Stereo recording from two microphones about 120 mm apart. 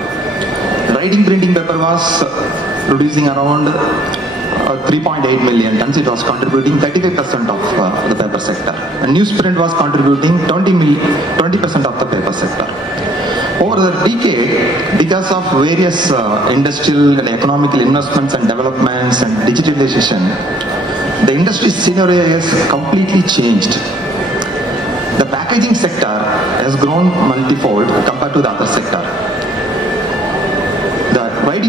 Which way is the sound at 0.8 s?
40° right (ahead or behind).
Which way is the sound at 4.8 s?
40° right (ahead or behind).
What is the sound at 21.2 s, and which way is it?
A man's voice, 40° right (ahead or behind).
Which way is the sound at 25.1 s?
40° right (ahead or behind).